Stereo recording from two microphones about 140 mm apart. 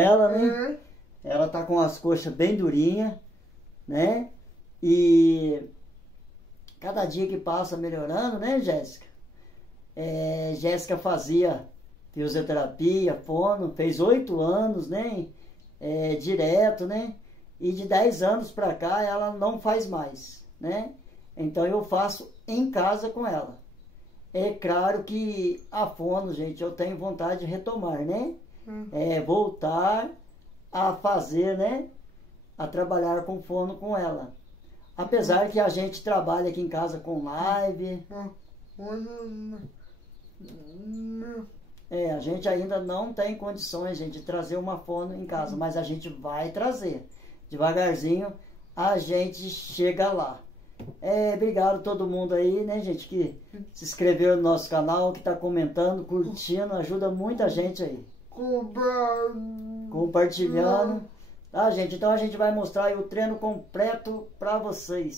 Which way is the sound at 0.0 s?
15° left (ahead or behind).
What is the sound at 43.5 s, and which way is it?
Speech, 20° left (ahead or behind).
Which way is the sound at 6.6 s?
20° left (ahead or behind).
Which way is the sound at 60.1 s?
25° left (ahead or behind).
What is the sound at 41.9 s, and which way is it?
Speech, 20° left (ahead or behind).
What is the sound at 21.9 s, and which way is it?
Speech, 20° left (ahead or behind).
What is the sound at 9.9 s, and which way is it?
Speech, 25° left (ahead or behind).